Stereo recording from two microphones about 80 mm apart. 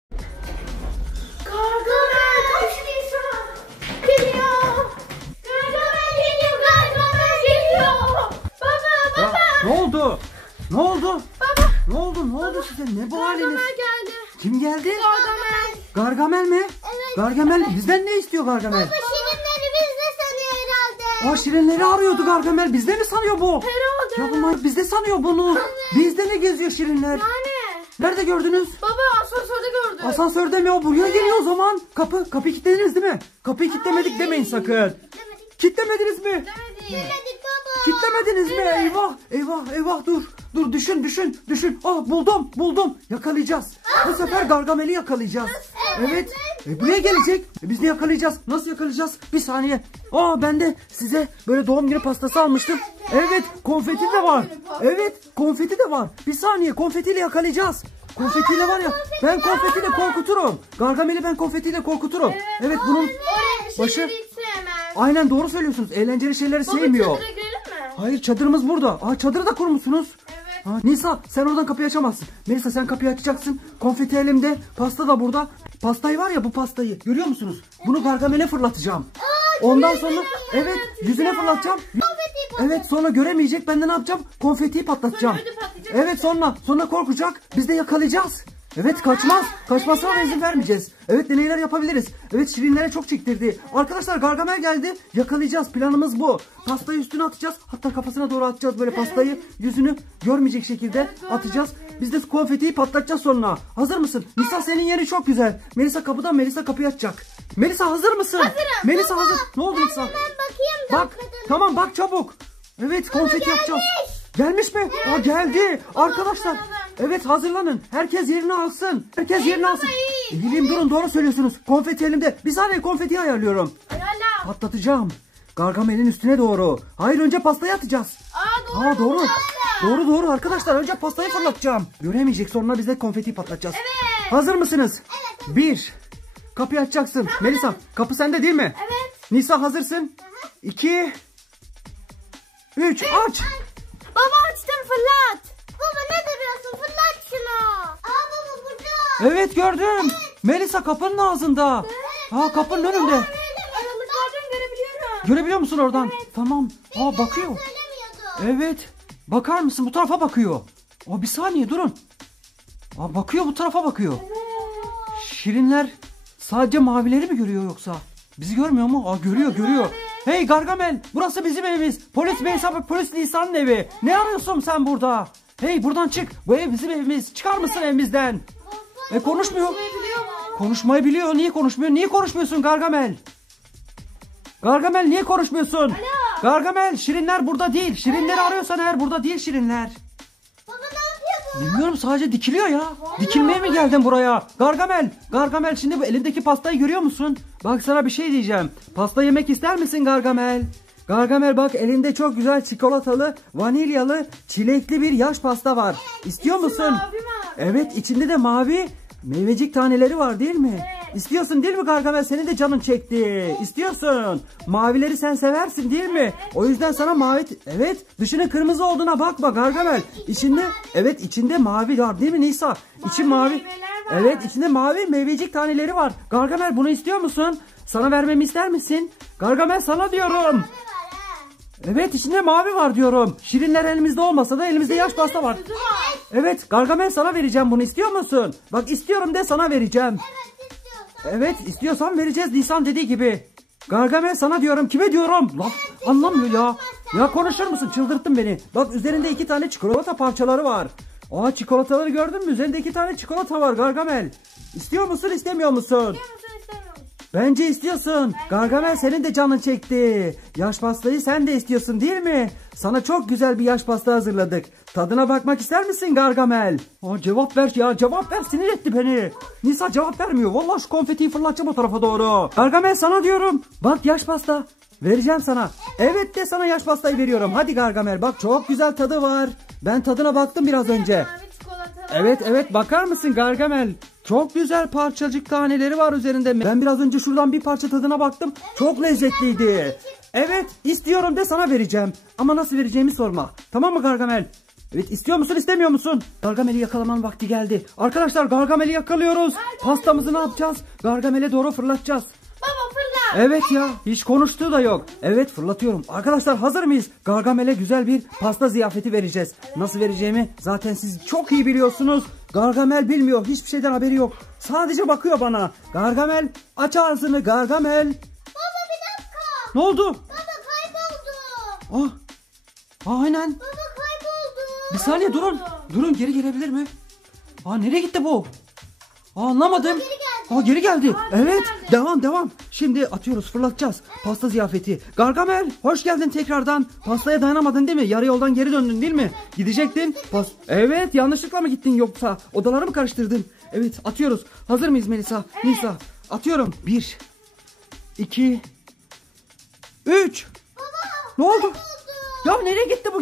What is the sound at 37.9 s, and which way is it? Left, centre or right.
A child's voice, left.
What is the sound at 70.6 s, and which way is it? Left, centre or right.
A child's voice, left.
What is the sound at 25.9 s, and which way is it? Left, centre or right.
A child's voice, left.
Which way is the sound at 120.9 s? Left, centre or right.
Left.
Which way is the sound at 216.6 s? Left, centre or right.
Left.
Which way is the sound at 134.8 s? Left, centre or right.
Left.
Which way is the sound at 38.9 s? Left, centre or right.
Left.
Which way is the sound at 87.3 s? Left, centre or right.
Left.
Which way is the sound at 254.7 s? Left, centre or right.
Left.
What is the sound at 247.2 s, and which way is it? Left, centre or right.
Speech, centre.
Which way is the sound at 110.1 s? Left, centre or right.
Centre.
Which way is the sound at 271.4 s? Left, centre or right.
Left.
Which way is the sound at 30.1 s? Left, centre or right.
Left.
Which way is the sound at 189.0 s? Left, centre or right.
Centre.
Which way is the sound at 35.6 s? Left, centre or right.
Left.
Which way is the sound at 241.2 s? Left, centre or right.
Left.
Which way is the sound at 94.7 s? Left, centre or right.
Left.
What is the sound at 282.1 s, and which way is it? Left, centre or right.
Speech, left.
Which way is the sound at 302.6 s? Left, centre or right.
Right.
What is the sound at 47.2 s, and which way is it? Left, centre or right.
Speech, left.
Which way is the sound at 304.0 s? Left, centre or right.
Centre.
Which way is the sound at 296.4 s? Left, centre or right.
Centre.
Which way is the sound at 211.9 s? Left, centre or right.
Left.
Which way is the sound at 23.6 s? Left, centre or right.
Right.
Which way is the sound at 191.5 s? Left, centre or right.
Centre.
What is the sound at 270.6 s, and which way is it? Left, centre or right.
Speech, left.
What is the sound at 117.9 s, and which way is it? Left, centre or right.
Speech, left.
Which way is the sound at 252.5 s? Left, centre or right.
Left.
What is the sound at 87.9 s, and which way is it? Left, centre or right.
Speech, left.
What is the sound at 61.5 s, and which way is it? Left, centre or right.
Speech, left.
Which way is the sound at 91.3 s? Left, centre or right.
Left.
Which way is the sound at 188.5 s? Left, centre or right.
Centre.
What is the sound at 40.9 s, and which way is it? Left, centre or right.
Speech, left.